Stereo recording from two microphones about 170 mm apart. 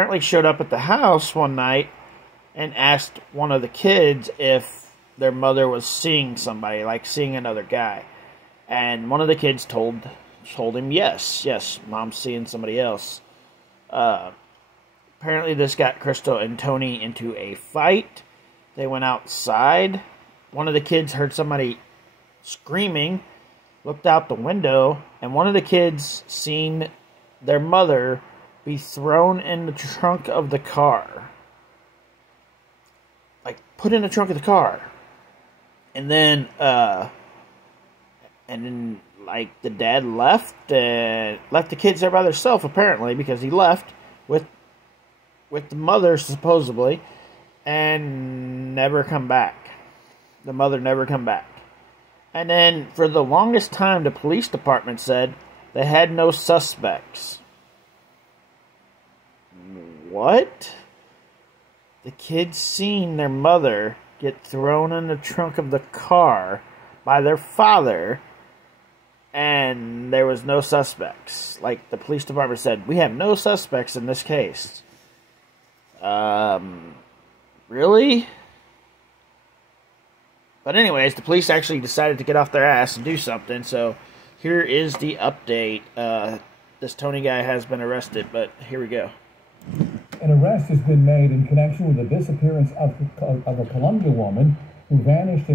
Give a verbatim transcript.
apparently showed up at the house one night and asked one of the kids if their mother was seeing somebody, like seeing another guy. And one of the kids told told him, yes, yes, Mom's seeing somebody else. Uh, apparently this got Crystal and Tony into a fight. They went outside. One of the kids heard somebody screaming, looked out the window, and one of the kids seen their mother be thrown in the trunk of the car. Like, put in the trunk of the car. And then, uh, and then, like, the dad left, uh, left the kids there by themselves, apparently, because he left with, with the mother, supposedly, and never come back. The mother never come back. And then, for the longest time, the police department said they had no suspects. What? The kids seen their mother get thrown in the trunk of the car by their father, and there was no suspects. Like, the police department said, we have no suspects in this case. Um, really? But anyways, the police actually decided to get off their ass and do something, so here is the update. Uh, this Tony guy has been arrested, but here we go. An arrest has been made in connection with the disappearance of, of a Columbia woman who vanished in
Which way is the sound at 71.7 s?
15° left (ahead or behind).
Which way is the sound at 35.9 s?
15° left (ahead or behind).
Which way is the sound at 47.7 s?
20° left (ahead or behind).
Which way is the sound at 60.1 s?
15° left (ahead or behind).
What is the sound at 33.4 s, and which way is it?
Speech, 15° left (ahead or behind).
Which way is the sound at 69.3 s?
15° left (ahead or behind).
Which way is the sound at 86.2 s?
40° left (ahead or behind).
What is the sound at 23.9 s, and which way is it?
Speech, 15° left (ahead or behind).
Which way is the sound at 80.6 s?
15° left (ahead or behind).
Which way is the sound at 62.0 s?
15° left (ahead or behind).